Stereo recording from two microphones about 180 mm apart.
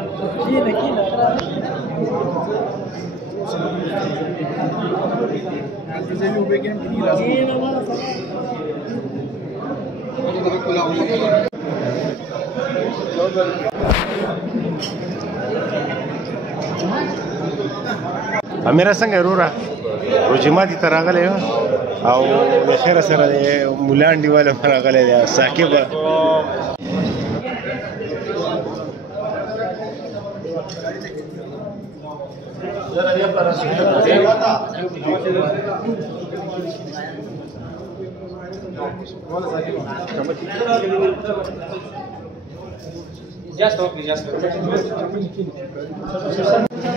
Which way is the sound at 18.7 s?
5° right (ahead or behind).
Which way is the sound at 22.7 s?
30° right (ahead or behind).